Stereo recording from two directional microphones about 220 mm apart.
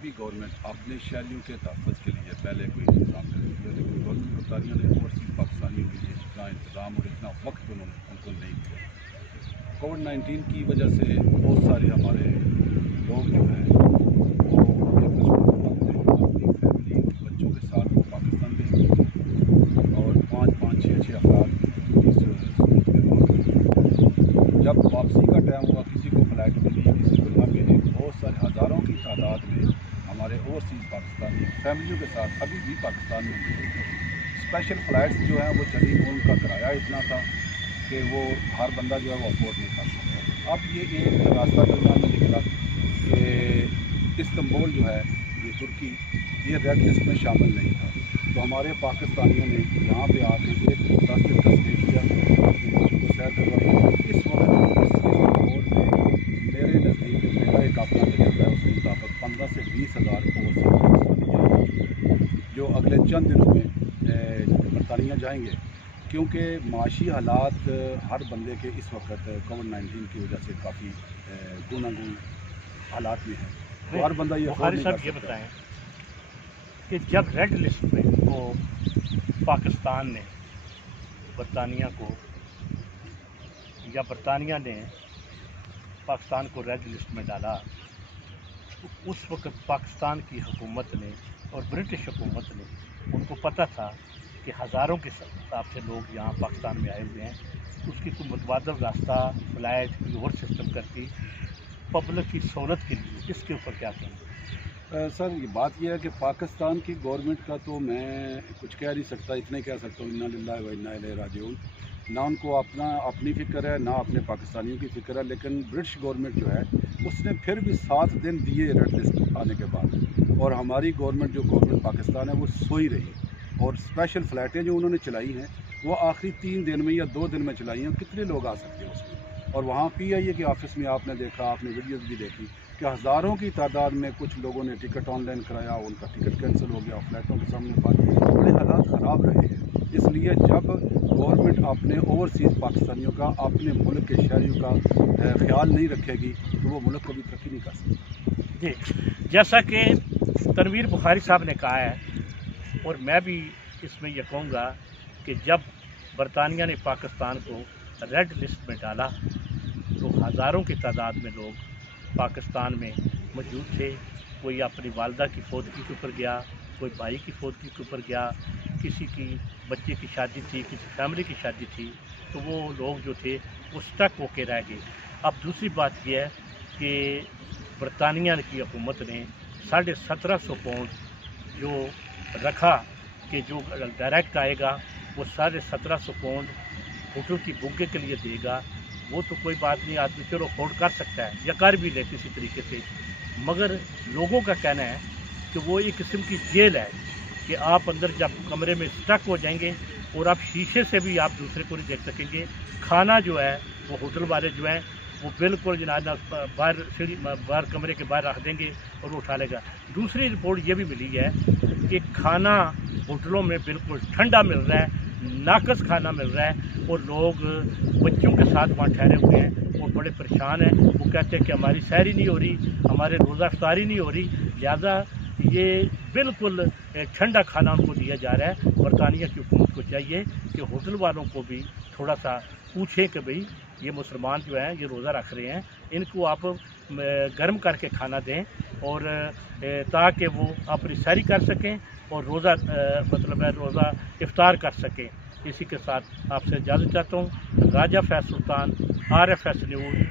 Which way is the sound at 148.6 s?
10° right (ahead or behind).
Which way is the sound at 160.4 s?
10° right (ahead or behind).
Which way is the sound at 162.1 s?
10° right (ahead or behind).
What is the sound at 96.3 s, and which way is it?
Speech, 10° right (ahead or behind).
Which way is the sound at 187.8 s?
10° right (ahead or behind).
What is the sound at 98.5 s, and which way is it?
Speech, 15° right (ahead or behind).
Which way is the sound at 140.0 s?
10° left (ahead or behind).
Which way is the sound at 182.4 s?
10° right (ahead or behind).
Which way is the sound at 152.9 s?
10° right (ahead or behind).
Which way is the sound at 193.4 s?
15° right (ahead or behind).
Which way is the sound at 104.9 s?
10° left (ahead or behind).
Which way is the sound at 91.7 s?
10° right (ahead or behind).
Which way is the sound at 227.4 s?
10° right (ahead or behind).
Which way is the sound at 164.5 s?
10° right (ahead or behind).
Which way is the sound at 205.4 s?
15° right (ahead or behind).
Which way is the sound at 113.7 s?
10° left (ahead or behind).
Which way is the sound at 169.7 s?
10° right (ahead or behind).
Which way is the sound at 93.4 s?
10° right (ahead or behind).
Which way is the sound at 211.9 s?
10° right (ahead or behind).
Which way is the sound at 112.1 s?
5° left (ahead or behind).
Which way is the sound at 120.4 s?
10° left (ahead or behind).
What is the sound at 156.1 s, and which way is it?
Speech, 10° right (ahead or behind).